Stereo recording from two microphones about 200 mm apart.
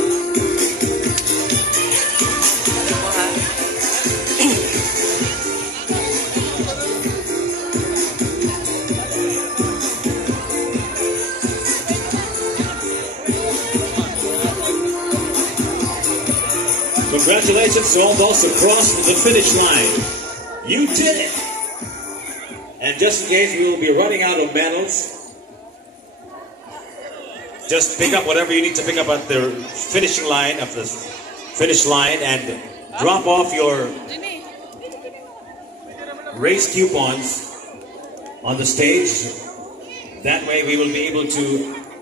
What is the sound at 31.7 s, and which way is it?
A man's voice, centre (ahead or behind).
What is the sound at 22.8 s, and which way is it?
A man's voice, 45° right (ahead or behind).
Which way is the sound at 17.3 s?
40° right (ahead or behind).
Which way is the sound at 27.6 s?
Centre (ahead or behind).